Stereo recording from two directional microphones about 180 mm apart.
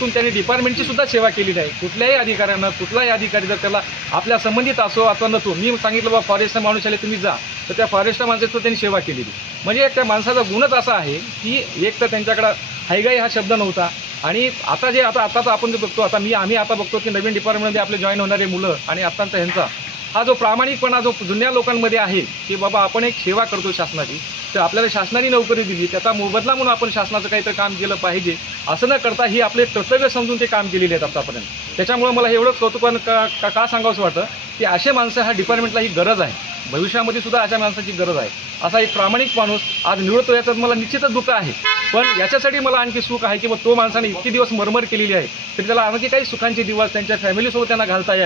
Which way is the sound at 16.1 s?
20° right (ahead or behind).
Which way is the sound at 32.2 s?
20° right (ahead or behind).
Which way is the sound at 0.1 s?
20° right (ahead or behind).